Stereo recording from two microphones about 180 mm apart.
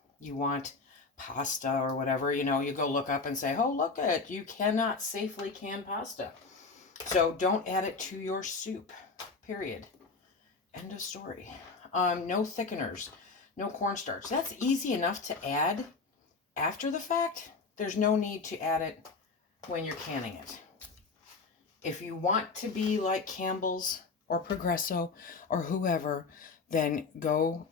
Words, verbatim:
you want pasta or whatever, you know, you go look up and say, oh, look at, you cannot safely can pasta. So don't add it to your soup, period. End of story. Um, no thickeners, no cornstarch. That's easy enough to add after the fact. There's no need to add it when you're canning it. If you want to be like Campbell's or Progresso or whoever, then go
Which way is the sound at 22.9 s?
45° left (ahead or behind).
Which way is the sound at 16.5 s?
45° left (ahead or behind).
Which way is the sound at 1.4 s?
45° left (ahead or behind).